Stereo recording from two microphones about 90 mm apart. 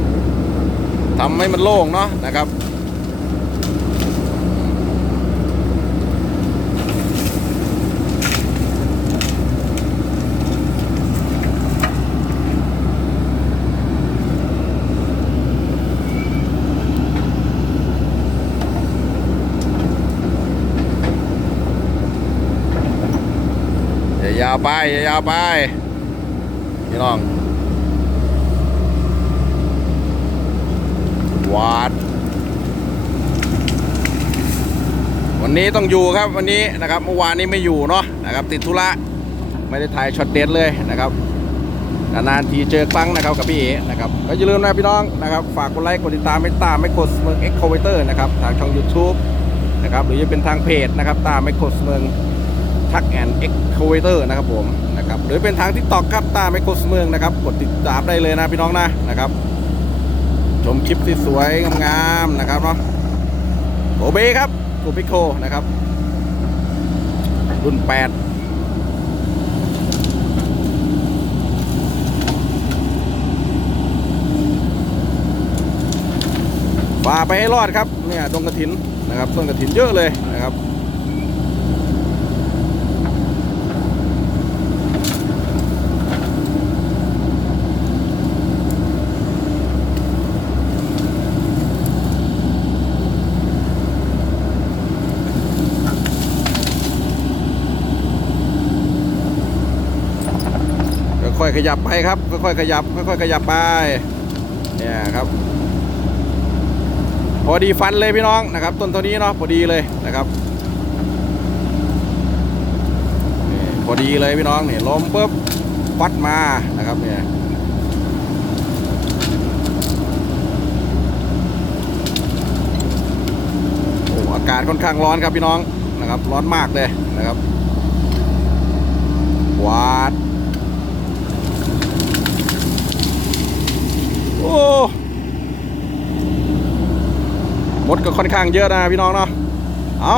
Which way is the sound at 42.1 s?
15° left (ahead or behind).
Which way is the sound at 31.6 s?
5° right (ahead or behind).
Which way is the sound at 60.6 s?
20° left (ahead or behind).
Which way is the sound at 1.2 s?
Centre (ahead or behind).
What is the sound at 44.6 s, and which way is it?
Speech, 35° left (ahead or behind).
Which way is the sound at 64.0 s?
25° left (ahead or behind).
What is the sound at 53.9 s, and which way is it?
Speech, 10° left (ahead or behind).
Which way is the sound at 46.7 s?
20° left (ahead or behind).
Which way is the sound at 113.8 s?
20° left (ahead or behind).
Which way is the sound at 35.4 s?
Centre (ahead or behind).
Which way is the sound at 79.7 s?
25° left (ahead or behind).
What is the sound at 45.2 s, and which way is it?
Speech, 20° left (ahead or behind).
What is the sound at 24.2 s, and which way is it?
Speech, 5° right (ahead or behind).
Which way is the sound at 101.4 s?
20° left (ahead or behind).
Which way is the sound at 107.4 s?
20° left (ahead or behind).